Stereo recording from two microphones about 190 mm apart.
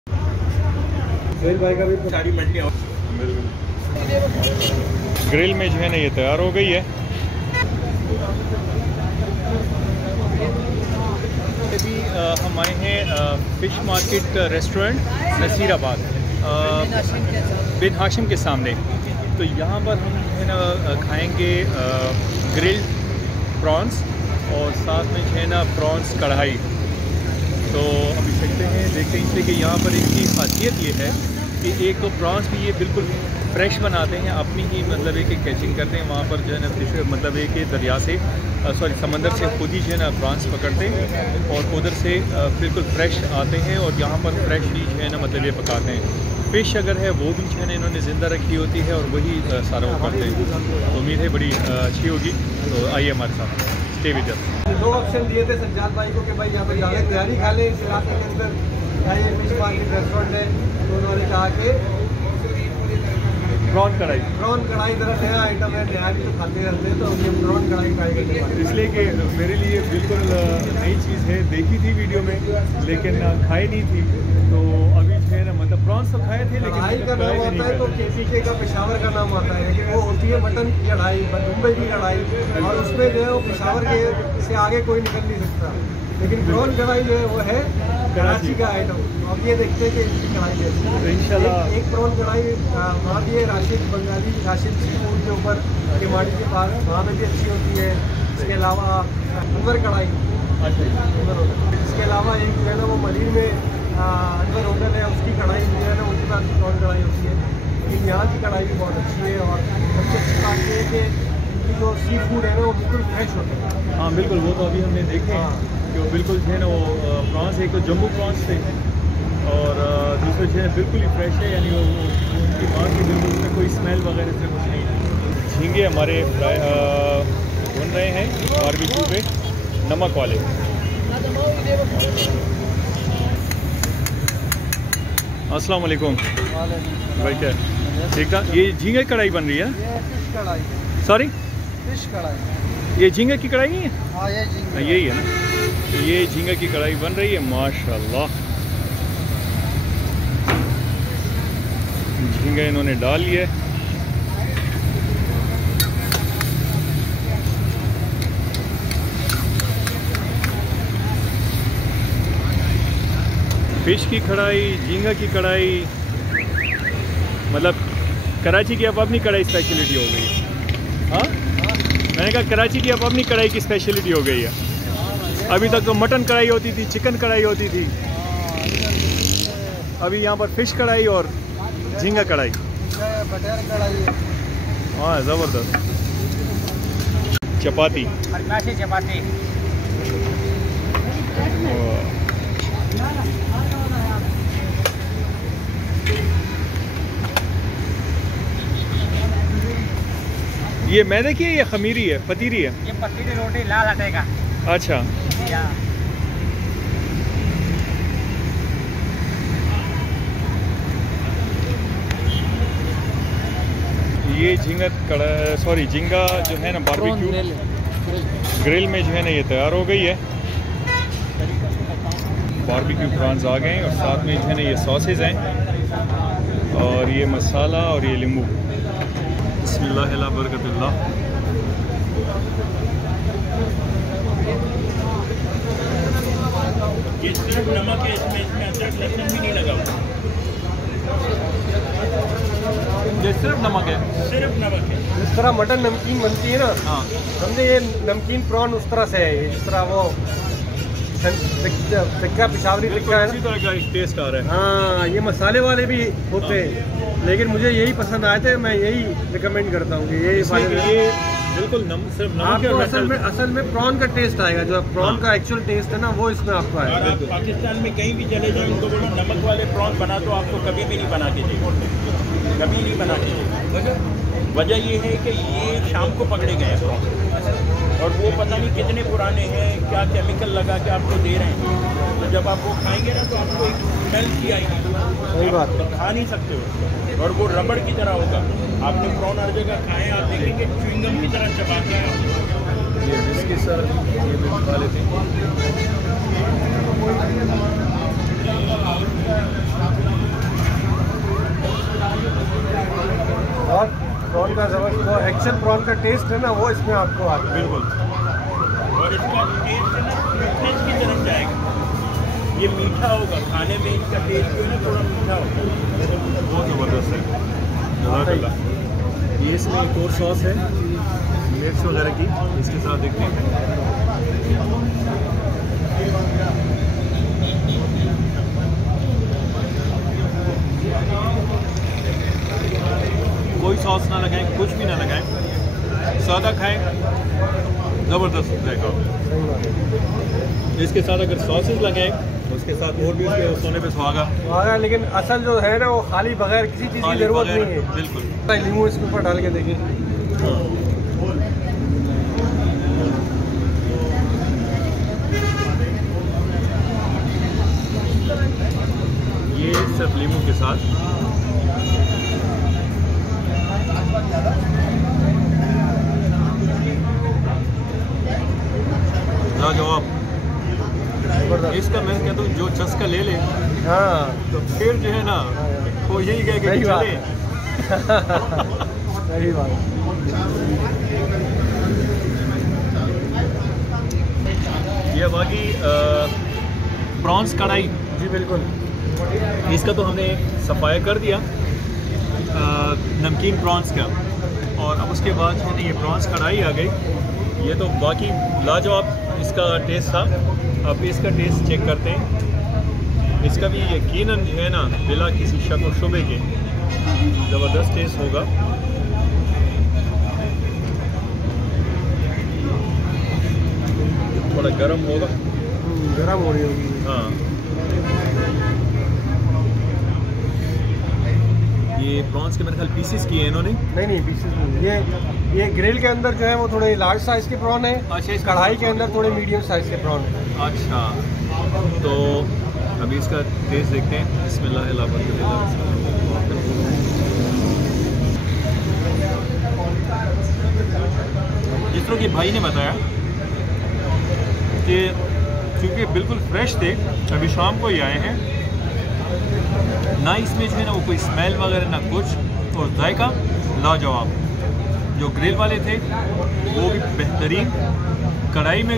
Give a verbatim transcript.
भाई का भी सारी मंडियाँ ग्रिल में जो है ना ये तैयार हो गई है। अभी हम आए हैं फ़िश मार्केट रेस्टोरेंट नसीराबाद बिन हाशिम के सामने। तो यहाँ पर हम है ना खाएंगे ग्रिल्ड प्रॉन्स और साथ में जो है ना प्रॉन्स कढ़ाई। तो अभी चलते हैं, देखते हैं इसलिए कि यहाँ पर इनकी खासियत ये है कि एक तो प्रॉन्स भी ये बिल्कुल फ्रेश बनाते हैं, अपनी ही मतलब एक कैचिंग करते हैं वहाँ पर जो है ना फिश मतलब एक दरिया से सॉरी समंदर से खुद ही जो है ना प्रॉन्स पकड़ते हैं और उधर से बिल्कुल फ्रेश आते हैं और यहाँ पर फ्रेश ही जो है ना मतलब ये पकाते हैं। फ़िश अगर है वो भी जो है ना इन्होंने ज़िंदा रखी होती है और वही सारा वो करते हैं। तो उम्मीद है बड़ी अच्छी होगी। तो आइए हमारे साथ स्टे विद अस। दो ऑप्शन दिए थे सज्जाद भाई को कि भाई यहाँ पर जाने तैयारी खा लें इस इलाके के अंदर ये फिश मार्केट रेस्टोरेंट है। तो उन्होंने कहा कि प्रॉन कढ़ाई प्रॉन कढ़ाई ज़रा नया आइटम है, नया भी तो खाते रहते हैं तो ये प्रॉन कढ़ाई ट्राई करते हैं। इसलिए कि मेरे लिए बिल्कुल नई चीज़ है, देखी थी वीडियो में लेकिन खाई नहीं थी। तो अभी जो है ना मतलब प्रॉन्स तो खाए थे लेकिन कढ़ाई का नाम आता है तो केपीके का पेशावर का नाम आता है, लेकिन वो होती है मटन की कढ़ाई, मुंबई की कढ़ाई और उसमें जो है वो पेशावर के से आगे कोई निकल नहीं सकता। लेकिन प्रॉन कढ़ाई जो है वो है कराची का आइटम। अब ये देखते हैं कि इसकी कढ़ाई कैसी है। इंशाल्लाह एक प्रॉन कढ़ाई वहाँ भी है राशिद बंगाली राशिद सी फूड के ऊपर केमाड़ी के पास, वहाँ पे भी अच्छी होती है। इसके अलावा अनवर कढ़ाई अनवर होटल, इसके अलावा एक जो है ना वो मलिर में अनवर होटल है, उसकी कढ़ाई जो है ना उनके पास भी प्रॉन कढ़ाई होती है। लेकिन यहाँ की कढ़ाई भी बहुत अच्छी है और सबसे अच्छी बात ये है कि इनकी जो सी फूड है ना वो बिल्कुल फ्रेश होता है। हाँ बिल्कुल, वो तो अभी हमने देखे हैं कि वो बिल्कुल जो है ना वो प्रॉन्स एक तो जम्बू प्रॉन्स थे और दूसरे जो है बिल्कुल ही फ्रेश है, यानी वो उनकी बात की बिल्कुल उसमें कोई स्मेल वगैरह से कुछ नहीं है। झींगे हमारे भुन रहे हैं बारबेक्यू पे नमक वाले। अस्सलाम वालेकुम भाई, क्या ठीक था? ये झींगे कढ़ाई बन रही है? ये फिश कढ़ाई सॉरी फिश कढ़ाई। ये झींगे की कढ़ाई नहीं है? हाँ ये झींगे यही है ना। ये झींगे की कढ़ाई बन रही है माशाल्लाह। झींगा इन्होंने डाल लिया। फिश की कढ़ाई, झींगा की कढ़ाई, मतलब कराची की अब अपनी कढ़ाई स्पेशलिटी हो गई है। हाँ मैंने कहा कराची की अब अपनी कढ़ाई की स्पेशलिटी हो गई है। अभी तक तो मटन कढ़ाई होती थी, चिकन कढ़ाई होती थी, अभी यहाँ पर फिश कढ़ाई और झींगा कढ़ाई। हाँ ज़बरदस्त। चपाती चपाती ये मैदे की है, ये खमीरी है, पतीरी है? ये पतीरी रोटी लाल आटे का। अच्छा ये झींगा कड़ा सॉरी झींगा जो है ना बारबेक्यू ग्रिल में जो है ना ये तैयार हो गई है। बारबेक्यू प्रॉन्स आ गए हैं और साथ में जो है ना ये सॉसेज हैं और ये मसाला और ये नींबू। बिस्मिल्लाह बरकतुल्लाह। ये सिर्फ नमक है, इसमें इसमें अदरक लहसुन भी नहीं लगा हुआ। ये सिर्फ नमक है, सिर्फ नमक है। जिस तरह मटन नमकीन बनती है ना, हाँ समझे ये नमकीन प्रॉन उस तरह से है, जिस तरह वो टिक्का पिशावरी टिक्का है ना, इसी तरह का टेस्ट आ रहा है। हाँ ये मसाले वाले भी होते हैं, लेकिन मुझे यही पसंद आए थे, मैं यही रिकमेंड करता हूँ कि यही ये बिल्कुल नम, सिर्फ नमक आपको असल में असल में प्रॉन का टेस्ट आएगा, जो प्रॉन का एक्चुअल टेस्ट है ना वो इसमें आपको आएगा। आप पाकिस्तान में कहीं भी चले जाए उनको बोलो नमक वाले प्रॉन बना दो, आपको कभी भी नहीं बना के देगा, कभी नहीं बना के देगा। वजह ये है कि ये शाम को पकड़े गए हैं प्रॉन, और वो पता नहीं कितने पुराने हैं, क्या केमिकल लगा के आपको दे रहे हैं। तो जब आप वो खाएंगे ना तो आपको एक स्मेल की आएगी, सही बात, तो खा नहीं सकते हो, और वो रबड़ की तरह होगा। आपने प्रॉन हर जगह खाए, आप देखेंगे च्युइंगम की तरह चबा के ये बिस्किट सर ये भी खा लेते हैं। और प्रॉन का जबरदस्त जो एक्चुअल प्रॉन का टेस्ट है ना वो इसमें आपको आता है बिल्कुल, और इसका टेस्ट है ना स्वीटनेस की तरफ जाएगा, ये मीठा होगा खाने में, इसका टेस्ट जो है ना थोड़ा मीठा होगा, बहुत ज़बरदस्त है। ये इसमें एक और सॉस है मिर्च वगैरह की, इसके साथ देखते हैं। कोई सॉस ना लगाएं, कुछ भी ना लगाएं, सादा खाएं, ज़बरदस्त रहेगा। इसके साथ अगर सॉसेस लगाएं उसके साथ और भी उसके सोने पे सुहागा सुहागा, लेकिन असल जो है ना वो खाली बगैर किसी चीज़ की ज़रूरत नहीं है। बिल्कुल नींबू इसके ऊपर डाल के देखिए, ये सिर्फ नींबू के साथ लाजवाब। इसका मैं कहता हूँ जो चस्का ले ले, हाँ तो फिर जो है ना वो यही कहे कि चले। सही बात। ये बाकी प्रॉन्स कढ़ाई, जी बिल्कुल, इसका तो हमने सफाया कर दिया नमकीन प्रॉन्स का, और अब उसके बाद जो है ये प्रॉन्स कढ़ाई आ गई। ये तो बाकी लाजवाब इसका टेस्ट था। अब इसका टेस्ट चेक करते हैं। इसका भी यकीनन जो है ना बिला किसी शक व शुबे के ज़बरदस्त टेस्ट होगा। थोड़ा गरम होगा, गरम हो रही होगी, हाँ। ये प्रॉन्स के मेरे ख्याल पीसेस किए हैं इन्होंने, नहीं नहीं पीसेस नहीं, ये ये ग्रिल के अंदर जो है वो थोड़े लार्ज साइज़ के प्रॉन है। अच्छा, इस कढ़ाई के अंदर थोड़े मीडियम साइज़ के प्रॉन है। अच्छा, तो अभी इसका टेस्ट देखते हैं। बिस्मिल्लाह। जिस तरह कि भाई ने बताया कि क्योंकि बिल्कुल फ्रेश थे, अभी शाम को ही आए हैं, ना इसमें जो है ना वो कोई स्मेल वगैरह ना कुछ, और जायका लाजवाब। जो ग्रिल वाले थे वो भी बेहतरीन, कढ़ाई में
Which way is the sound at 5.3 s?
5° right (ahead or behind).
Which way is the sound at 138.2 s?
Centre (ahead or behind).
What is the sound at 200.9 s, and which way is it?
Speech, centre (ahead or behind).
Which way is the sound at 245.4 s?
15° left (ahead or behind).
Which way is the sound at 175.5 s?
5° left (ahead or behind).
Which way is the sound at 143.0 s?
5° left (ahead or behind).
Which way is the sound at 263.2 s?
10° left (ahead or behind).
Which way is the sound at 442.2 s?
Centre (ahead or behind).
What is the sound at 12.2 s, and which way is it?
Speech, 5° right (ahead or behind).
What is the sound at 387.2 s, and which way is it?
Speech, 5° left (ahead or behind).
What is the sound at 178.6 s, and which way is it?
Vehicle, 55° left (ahead or behind).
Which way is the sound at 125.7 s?
5° right (ahead or behind).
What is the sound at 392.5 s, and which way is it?
Speech, 10° right (ahead or behind).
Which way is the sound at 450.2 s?
Centre (ahead or behind).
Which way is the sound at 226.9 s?
5° right (ahead or behind).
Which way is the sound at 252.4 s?
15° left (ahead or behind).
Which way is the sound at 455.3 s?
5° left (ahead or behind).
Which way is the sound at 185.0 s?
15° left (ahead or behind).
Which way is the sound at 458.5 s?
Centre (ahead or behind).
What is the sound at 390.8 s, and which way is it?
Speech, 5° left (ahead or behind).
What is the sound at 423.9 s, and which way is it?
Speech, 15° left (ahead or behind).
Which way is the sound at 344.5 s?
10° left (ahead or behind).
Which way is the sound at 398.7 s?
Centre (ahead or behind).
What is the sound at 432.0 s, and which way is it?
Speech, 5° right (ahead or behind).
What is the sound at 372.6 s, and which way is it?
Speech, centre (ahead or behind).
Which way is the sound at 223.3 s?
10° right (ahead or behind).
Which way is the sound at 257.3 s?
10° left (ahead or behind).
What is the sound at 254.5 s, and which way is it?
Speech, 10° left (ahead or behind).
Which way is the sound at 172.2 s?
Centre (ahead or behind).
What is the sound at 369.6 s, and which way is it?
Speech, centre (ahead or behind).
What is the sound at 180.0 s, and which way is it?
Speech, 15° left (ahead or behind).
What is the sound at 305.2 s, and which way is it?
Speech, 15° left (ahead or behind).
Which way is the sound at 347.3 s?
Centre (ahead or behind).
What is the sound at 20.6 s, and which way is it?
Speech, centre (ahead or behind).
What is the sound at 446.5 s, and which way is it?
Speech, 5° right (ahead or behind).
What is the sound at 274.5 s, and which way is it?
Speech, 5° left (ahead or behind).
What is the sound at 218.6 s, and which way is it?
Speech, 5° right (ahead or behind).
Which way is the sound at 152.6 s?
5° right (ahead or behind).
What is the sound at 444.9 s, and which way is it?
Speech, 5° left (ahead or behind).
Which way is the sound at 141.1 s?
5° left (ahead or behind).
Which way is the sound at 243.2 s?
5° left (ahead or behind).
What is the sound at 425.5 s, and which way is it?
Speech, 15° left (ahead or behind).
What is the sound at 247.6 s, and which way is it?
Speech, 15° left (ahead or behind).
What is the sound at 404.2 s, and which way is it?
Speech, centre (ahead or behind).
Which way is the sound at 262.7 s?
10° right (ahead or behind).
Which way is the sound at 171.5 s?
55° left (ahead or behind).